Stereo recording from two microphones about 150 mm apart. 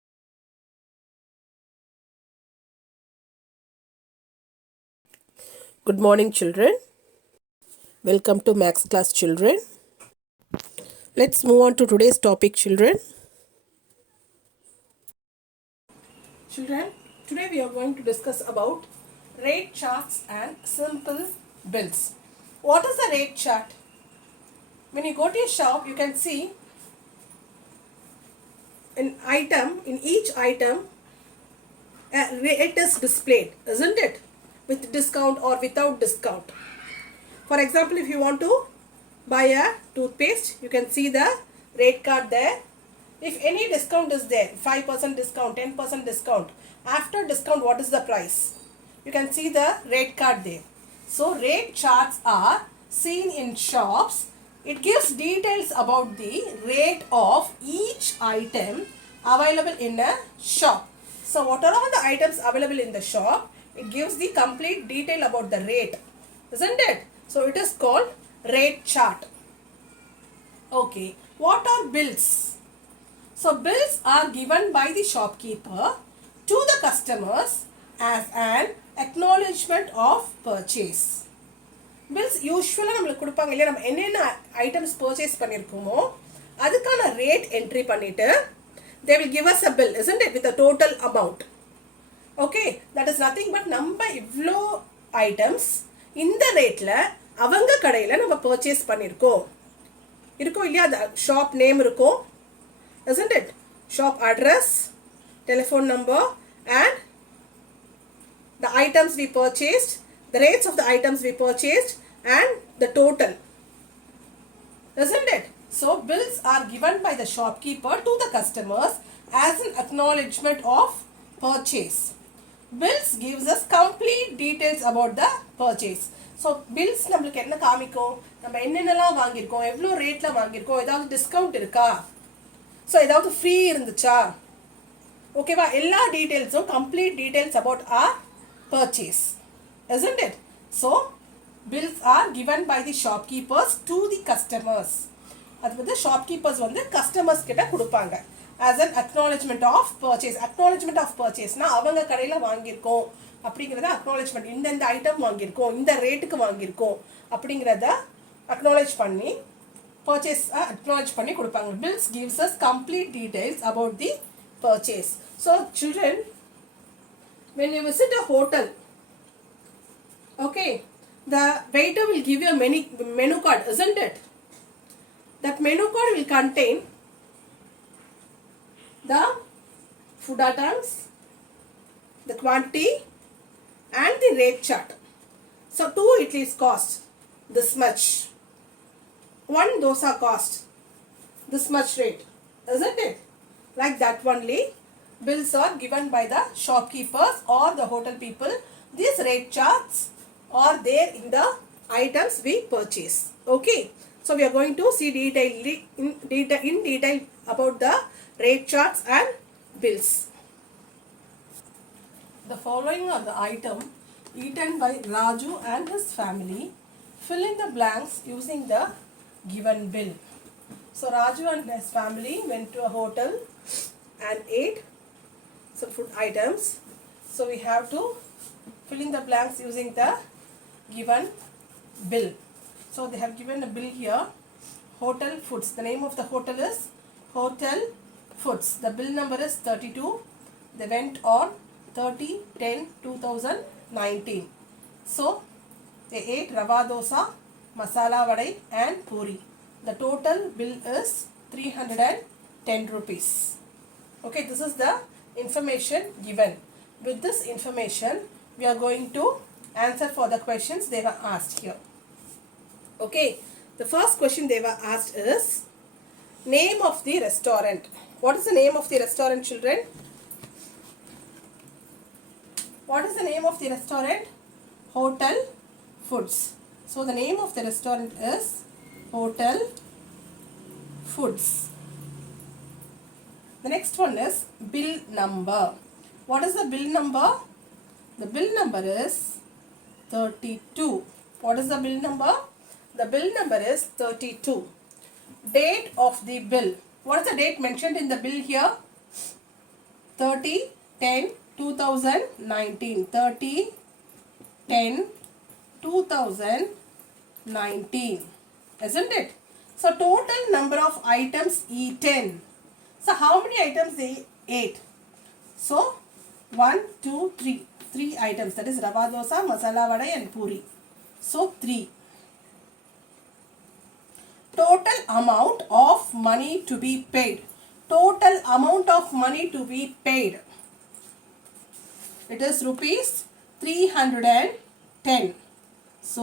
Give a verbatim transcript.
Good morning, children. Welcome to Max class, children. Let's move on to today's topic, children. Children, today we are going to discuss about rate charts and simple bills. What is a rate chart? When you go to a shop, you can see an item, in each item, a rate is displayed, isn't it? With discount or without discount. For example, if you want to buy a toothpaste, you can see the rate card there. If any discount is there, five percent discount, ten percent discount, after discount, what is the price? You can see the rate card there. So, rate charts are seen in shops. It gives details about the rate of each item available in a shop. So, what are all the items available in the shop? It gives the complete detail about the rate, isn't it? So, it is called rate chart. Okay, what are bills? So, bills are given by the shopkeeper to the customers as an acknowledgement of purchase. Bills usually நம்மளுக்கு கொடுப்பாங்க இல்லையா, நம்ம என்னென்ன items purchase பண்ணியிருக்கோமோ அதுக்கான rate entry பண்ணிட்டு they will give us a bill, isn't it, with a total amount. Okay, that is nothing but நம்ம இவ்வளோ items இந்த ரேட்டில் அவங்க கடையில் நம்ம purchase பண்ணியிருக்கோம் இருக்கும் இல்லையா, the shop name இருக்கும், isn't it, shop address, telephone number and the items we purchased, the rates of the items we purchased and the total, isn't it? So, bills are given by the shopkeeper to the customers as an acknowledgement of purchase. Bills gives us complete details about the purchase. So, bills நம்மளுக்கு என்ன காமிக்கும், நம்ம என்னென்னலாம் வாங்கியிருக்கோம், எவ்வளோ ரேட்டில் வாங்கியிருக்கோம், ஏதாவது டிஸ்கவுண்ட் இருக்கா, ஸோ ஏதாவது ஃப்ரீ இருந்துச்சா, ஓகேவா, எல்லா டீட்டெயில்ஸும் complete details about R purchase, isn't it? So, bills are given by the shopkeepers to the customers. அது வந்து shopkeepers வந்து customers கிட்ட கொடுப்பாங்க as an acknowledgement of purchase. Acknowledgement of purchase na அவங்க கடையில் வாங்கியிருக்கோம் அப்படிங்கிறத acknowledgement, இந்த இந்த ஐட்டம் வாங்கியிருக்கோம், இந்த ரேட்டுக்கு வாங்கியிருக்கோம் அப்படிங்கிறத acknowledge பண்ணி purchase acknowledge பண்ணி கொடுப்பாங்க. Bills gives us complete details about the purchase. So, children, when you visit a hotel, Okay, the waiter will give you a menu, menu card, isn't it? That menu card will contain the food items, the quantity and the rate chart. So two idlis cost this much, one dosa cost this much rate, isn't it? Like that only bills are given by the shopkeepers or the hotel people. These rate charts are there in the items we purchase. Okay, so we are going to see detail in detail in detail about the rate charts and bills. The following are the item eaten by Raju and his family. Fill in the blanks using the given bill. So Raju and his family went to a hotel and ate some food items. So we have to fill in the blanks using the given bill. So they have given a bill here. Hotel Foods. The name of the hotel is Hotel Foods. The bill number is thirty-two. They went on thirty ten two thousand nineteen. So they ate rava dosa, masala vadai and puri. The total bill is three hundred ten rupees. Okay, this is the information given. With this information, we are going to answer for the questions they were asked here. Okay, the first question they were asked is name of the restaurant. What is the name of the restaurant, children? What is the name of the restaurant? Hotel Foods. So the name of the restaurant is Hotel Foods. The next one is bill number. What is the bill number? The bill number is thirty-two. What is the bill number? The bill number is thirty-two. Date of the bill. What is the date mentioned in the bill here? thirty ten two thousand nineteen. thirty ten two thousand nineteen. Isn't it? So total number of items eaten. So how many items they ate? So one, two, three. Three items. That is rava dosa, masala vadai and puri. So three. Total amount of money to be paid. Total amount of money to be paid. It is rupees three hundred ten.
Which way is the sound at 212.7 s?
50° left (ahead or behind).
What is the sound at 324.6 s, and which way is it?
A woman's voice, 55° left (ahead or behind).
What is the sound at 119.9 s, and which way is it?
A woman's voice, 50° left (ahead or behind).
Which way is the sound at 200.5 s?
70° left (ahead or behind).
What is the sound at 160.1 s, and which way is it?
A woman's voice, 55° left (ahead or behind).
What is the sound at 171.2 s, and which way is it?
A woman's voice, 75° left (ahead or behind).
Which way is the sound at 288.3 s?
50° left (ahead or behind).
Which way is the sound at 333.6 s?
35° left (ahead or behind).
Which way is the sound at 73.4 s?
55° left (ahead or behind).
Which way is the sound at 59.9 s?
55° left (ahead or behind).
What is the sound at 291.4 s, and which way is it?
A woman's voice, 50° left (ahead or behind).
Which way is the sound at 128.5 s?
65° left (ahead or behind).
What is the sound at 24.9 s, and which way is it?
A woman's voice, 55° left (ahead or behind).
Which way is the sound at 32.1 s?
90° left.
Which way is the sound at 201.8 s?
90° left.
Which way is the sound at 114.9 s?
70° left (ahead or behind).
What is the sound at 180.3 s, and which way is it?
A woman's voice, 90° left.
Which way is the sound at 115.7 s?
65° left (ahead or behind).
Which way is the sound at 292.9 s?
75° left (ahead or behind).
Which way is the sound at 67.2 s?
70° left (ahead or behind).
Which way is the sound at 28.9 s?
90° left.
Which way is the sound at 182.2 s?
70° left (ahead or behind).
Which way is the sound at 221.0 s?
75° left (ahead or behind).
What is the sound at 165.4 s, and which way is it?
A woman's voice, 90° left.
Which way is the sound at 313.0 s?
60° left (ahead or behind).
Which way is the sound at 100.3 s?
90° left.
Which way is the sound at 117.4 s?
45° left (ahead or behind).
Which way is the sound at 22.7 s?
60° left (ahead or behind).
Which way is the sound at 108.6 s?
90° left.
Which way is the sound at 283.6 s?
50° left (ahead or behind).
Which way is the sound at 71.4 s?
60° left (ahead or behind).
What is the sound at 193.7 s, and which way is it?
A woman's voice, 75° left (ahead or behind).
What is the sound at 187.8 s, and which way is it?
A woman's voice, 65° left (ahead or behind).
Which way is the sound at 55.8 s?
55° left (ahead or behind).